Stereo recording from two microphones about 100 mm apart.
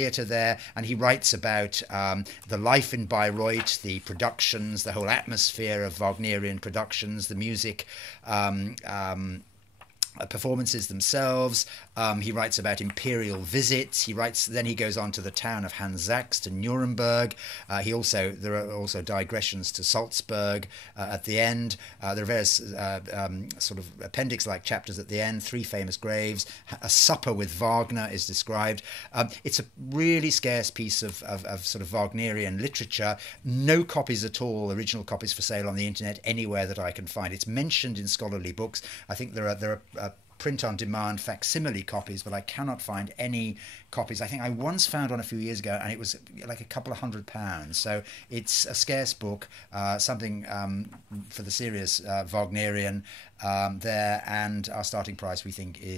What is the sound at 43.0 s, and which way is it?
Speech, 45° right (ahead or behind).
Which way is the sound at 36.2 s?
50° right (ahead or behind).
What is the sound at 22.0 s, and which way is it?
Speech, 35° right (ahead or behind).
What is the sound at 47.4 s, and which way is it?
Speech, 35° right (ahead or behind).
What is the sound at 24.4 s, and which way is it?
Speech, 40° right (ahead or behind).